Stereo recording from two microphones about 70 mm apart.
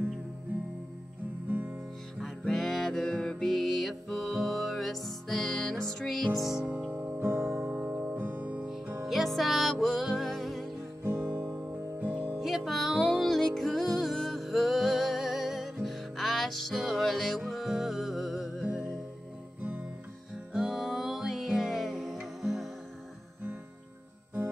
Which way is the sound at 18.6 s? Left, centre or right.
Centre.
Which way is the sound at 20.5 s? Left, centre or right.
Centre.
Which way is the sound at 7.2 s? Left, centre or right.
Right.